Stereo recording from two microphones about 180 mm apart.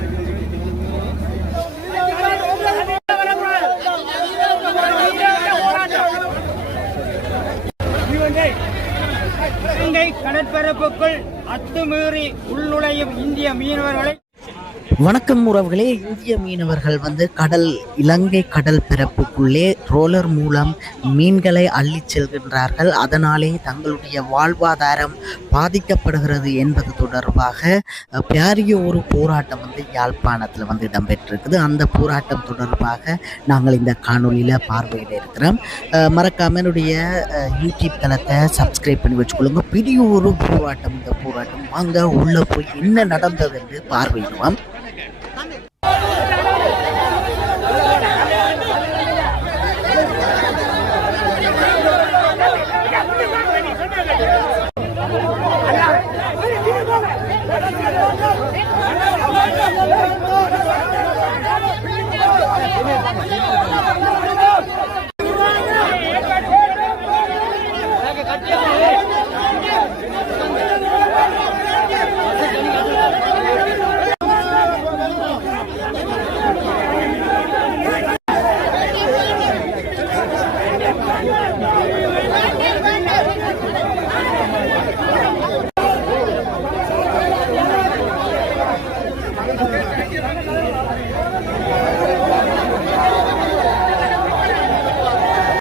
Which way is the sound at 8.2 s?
55° right (ahead or behind).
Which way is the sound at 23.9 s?
Centre (ahead or behind).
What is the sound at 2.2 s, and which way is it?
Chatter, 10° right (ahead or behind).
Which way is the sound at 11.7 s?
5° right (ahead or behind).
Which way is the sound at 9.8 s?
10° right (ahead or behind).